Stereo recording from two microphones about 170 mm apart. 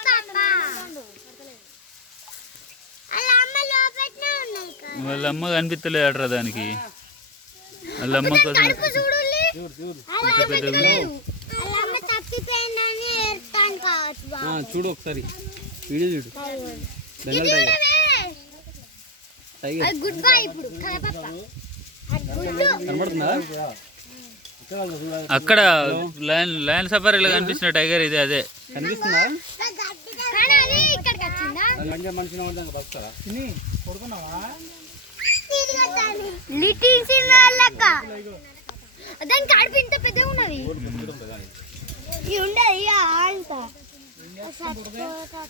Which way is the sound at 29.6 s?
90° left.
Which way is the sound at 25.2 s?
5° right (ahead or behind).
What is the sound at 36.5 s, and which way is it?
A child's voice, 15° left (ahead or behind).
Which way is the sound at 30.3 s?
55° left (ahead or behind).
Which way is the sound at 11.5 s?
30° left (ahead or behind).